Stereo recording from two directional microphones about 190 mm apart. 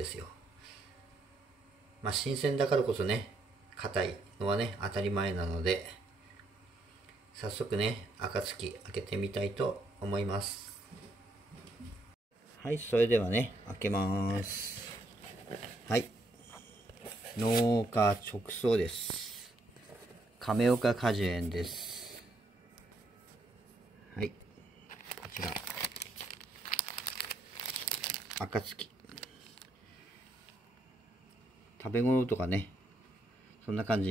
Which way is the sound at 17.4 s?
20° left (ahead or behind).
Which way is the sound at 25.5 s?
60° left (ahead or behind).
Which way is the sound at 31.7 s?
10° left (ahead or behind).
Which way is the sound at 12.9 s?
10° left (ahead or behind).